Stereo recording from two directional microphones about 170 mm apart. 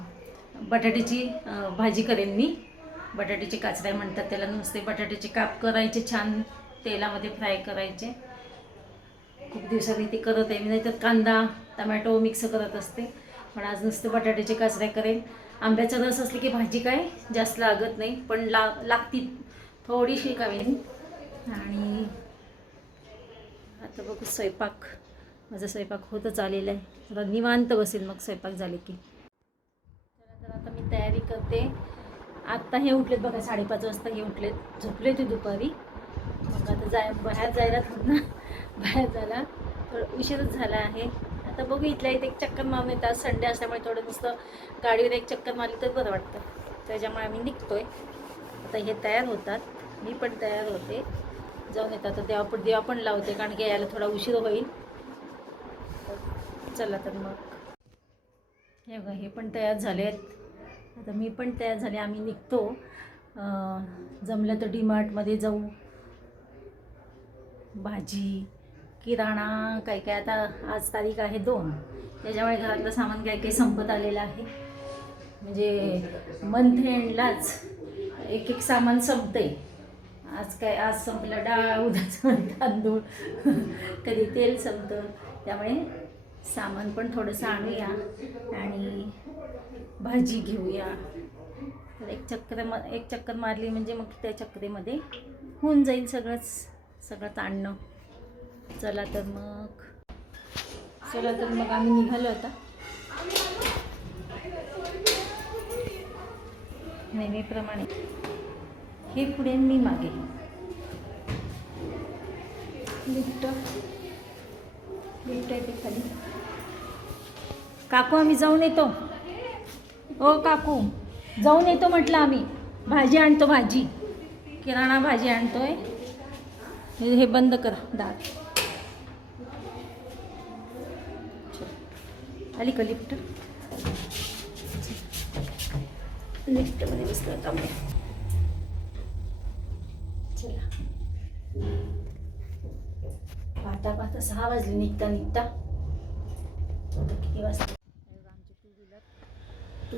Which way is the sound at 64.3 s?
10° right (ahead or behind).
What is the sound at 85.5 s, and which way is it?
A woman's voice, 15° right (ahead or behind).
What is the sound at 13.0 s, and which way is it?
A woman's voice, 5° right (ahead or behind).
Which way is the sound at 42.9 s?
5° right (ahead or behind).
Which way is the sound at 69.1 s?
10° right (ahead or behind).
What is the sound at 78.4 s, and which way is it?
A woman's voice, 15° right (ahead or behind).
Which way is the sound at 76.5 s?
15° right (ahead or behind).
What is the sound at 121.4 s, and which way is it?
A woman's voice, 5° left (ahead or behind).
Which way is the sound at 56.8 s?
Centre (ahead or behind).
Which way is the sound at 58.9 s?
Centre (ahead or behind).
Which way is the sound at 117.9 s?
10° right (ahead or behind).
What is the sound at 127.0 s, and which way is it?
A woman's voice, 25° right (ahead or behind).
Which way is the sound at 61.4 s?
5° right (ahead or behind).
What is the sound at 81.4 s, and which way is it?
A woman's voice, 10° right (ahead or behind).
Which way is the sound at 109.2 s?
5° right (ahead or behind).